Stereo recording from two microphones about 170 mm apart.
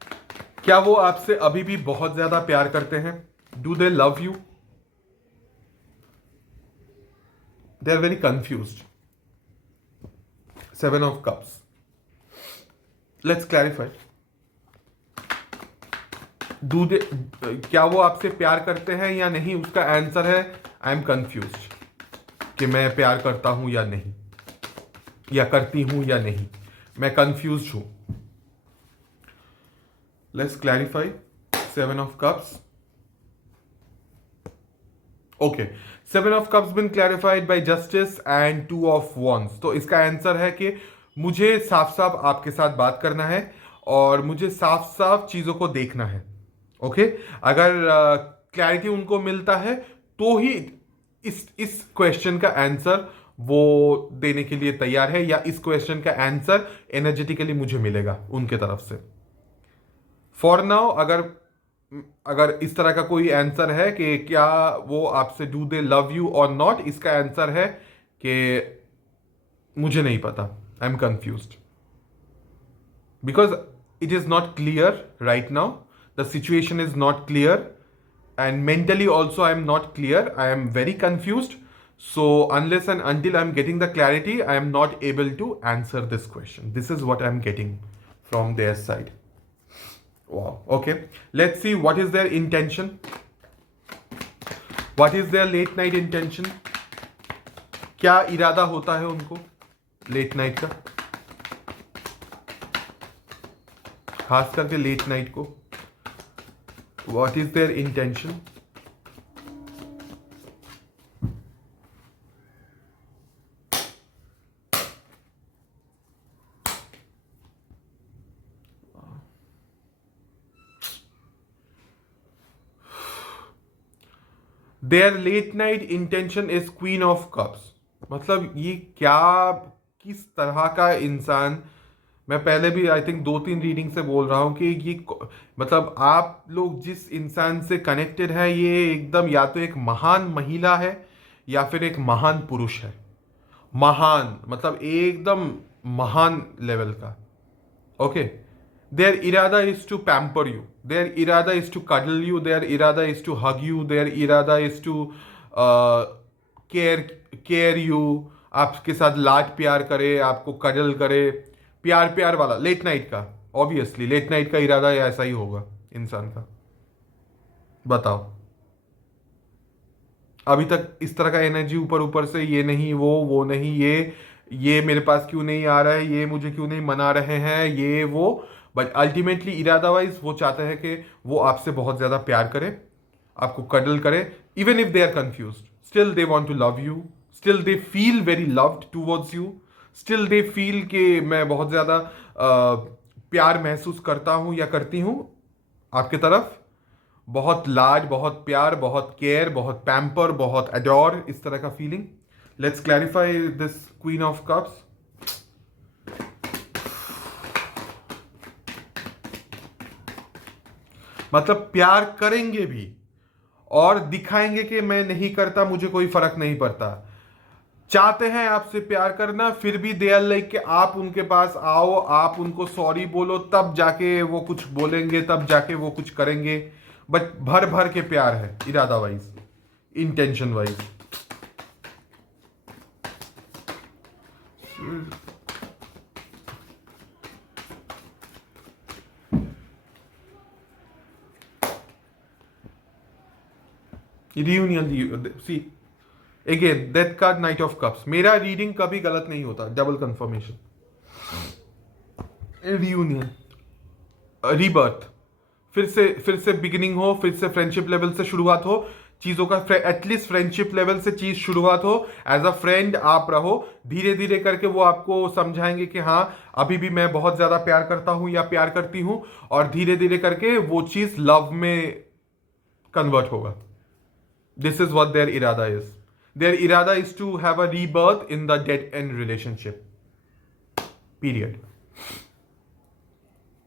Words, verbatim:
क्या वो आपसे अभी भी बहुत ज्यादा प्यार करते हैं? Do they love you? They are very confused. Seven of cups. Let's clarify. Do they, क्या वो आपसे प्यार करते हैं या नहीं? उसका आंसर है आई एम कंफ्यूज्ड, कि मैं प्यार करता हूं या नहीं, या करती हूं या नहीं, मैं कंफ्यूज्ड हूं. Let's clarify. Seven of cups. Okay, seven of cups bin clarified bye justice and two of wands. तो इसका आंसर है कि मुझे साफ साफ आपके साथ बात करना है और मुझे साफ साफ चीजों को देखना है. Okay okay? अगर क्लैरिटी uh, उनको मिलता है तो ही इस इस क्वेश्चन का आंसर वो देने के लिए तैयार है, या इस क्वेश्चन का आंसर एनर्जेटिकली मुझे मिलेगा उनके तरफ से. फॉर नाउ अगर अगर इस तरह का कोई आंसर है कि क्या वो आपसे डू दे लव यू और नॉट, इसका आंसर है कि मुझे नहीं पता, I am confused, because it is not clear right now. The situation is not clear and mentally also I am not clear. I am very confused. So unless and until I am getting the clarity, I am not able to answer this question. This is what I am getting from their side. Wow. Okay. Let's see what is their intention. What is their late night intention? क्या इरादा होता है उनको late night का, खास करके late night को? What is their intention? Their late night intention is Queen of Cups. मतलब ये क्या, किस तरह का इंसान, मैं पहले भी आई थिंक दो तीन रीडिंग से बोल रहा हूँ कि ये मतलब आप लोग जिस इंसान से कनेक्टेड है ये एकदम या तो एक महान महिला है या फिर एक महान पुरुष है. महान मतलब एकदम महान लेवल का. ओके. देयर इरादा is to pamper you, there इरादा is to cuddle you, there इरादा is to hug you, there इरादा is to care care you, आपके साथ लाड प्यार करे, आपको कडल करे, प्यार प्यार वाला. लेट नाइट का ऑब्वियसली लेट नाइट का इरादा ऐसा ही होगा इंसान का. बताओ, अभी तक इस तरह का एनर्जी ऊपर ऊपर से ये नहीं वो वो नहीं ये ये मेरे पास क्यों नहीं आ रहा है, ये मुझे क्यों नहीं मना रहे हैं, ये वो, बट अल्टीमेटली इरादा वाइज वो चाहते हैं कि वो आपसे बहुत ज्यादा प्यार करे, आपको कडल करे. Even if they are confused, still they want to love you, still they feel very loved towards you, still they feel कि मैं बहुत ज़्यादा प्यार महसूस करता हूँ या करती हूँ आपके तरफ. बहुत लाड, बहुत प्यार, बहुत केयर, बहुत पैम्पर, बहुत अडोर, इस तरह का feeling. Let's clarify this queen of cups. मतलब प्यार करेंगे भी और दिखाएंगे कि मैं नहीं करता, मुझे कोई फर्क नहीं पड़ता. चाहते हैं आपसे प्यार करना, फिर भी दे आर लाइक कि आप उनके पास आओ, आप उनको सॉरी बोलो, तब जाके वो कुछ बोलेंगे, तब जाके वो कुछ करेंगे. बट भर भर के प्यार है इरादा wise, intention wise. Reunion, see again death card, night of cups. मेरा रीडिंग कभी गलत नहीं होता. Double confirmation. रियूनियन, रीबर्थ, फिर से फिर से बिगिनिंग हो, फिर से फ्रेंडशिप लेवल से शुरुआत हो चीजों का, एटलीस्ट फ्रेंडशिप लेवल से चीज शुरुआत हो. एज अ फ्रेंड आप रहो, धीरे धीरे करके वो आपको समझाएंगे कि हाँ अभी भी मैं बहुत ज्यादा प्यार करता हूं या प्यार करती हूं, और धीरे धीरे करके वो चीज लव में कन्वर्ट होगा. दिस इज व्हाट देयर इरादा is. Their irada is to have a rebirth in the dead end relationship. Period.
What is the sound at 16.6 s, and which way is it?
Speech, 10° left (ahead or behind).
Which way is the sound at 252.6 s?
20° left (ahead or behind).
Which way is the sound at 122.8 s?
10° left (ahead or behind).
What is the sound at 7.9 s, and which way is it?
Speech, 20° left (ahead or behind).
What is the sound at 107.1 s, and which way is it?
Speech, 10° left (ahead or behind).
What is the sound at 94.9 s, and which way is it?
Speech, 10° left (ahead or behind).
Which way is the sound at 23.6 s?
10° left (ahead or behind).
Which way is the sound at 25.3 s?
10° left (ahead or behind).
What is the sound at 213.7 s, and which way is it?
Speech, 10° left (ahead or behind).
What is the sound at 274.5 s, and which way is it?
Speech, 10° left (ahead or behind).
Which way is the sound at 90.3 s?
15° left (ahead or behind).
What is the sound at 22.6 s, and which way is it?
Speech, 10° left (ahead or behind).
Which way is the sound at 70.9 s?
10° left (ahead or behind).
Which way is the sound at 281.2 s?
10° left (ahead or behind).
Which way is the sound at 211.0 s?
10° left (ahead or behind).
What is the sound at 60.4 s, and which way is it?
Speech, 10° left (ahead or behind).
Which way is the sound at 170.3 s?
10° left (ahead or behind).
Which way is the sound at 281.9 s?
10° left (ahead or behind).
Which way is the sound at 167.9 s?
5° left (ahead or behind).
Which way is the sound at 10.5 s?
20° left (ahead or behind).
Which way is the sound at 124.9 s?
10° left (ahead or behind).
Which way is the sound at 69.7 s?
10° left (ahead or behind).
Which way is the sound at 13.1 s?
10° left (ahead or behind).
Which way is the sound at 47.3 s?
10° left (ahead or behind).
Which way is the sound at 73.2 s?
10° left (ahead or behind).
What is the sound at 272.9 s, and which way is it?
Speech, 10° left (ahead or behind).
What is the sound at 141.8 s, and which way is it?
A man's voice, 15° left (ahead or behind).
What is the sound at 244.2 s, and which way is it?
A man's voice, 15° left (ahead or behind).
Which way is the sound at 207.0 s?
15° left (ahead or behind).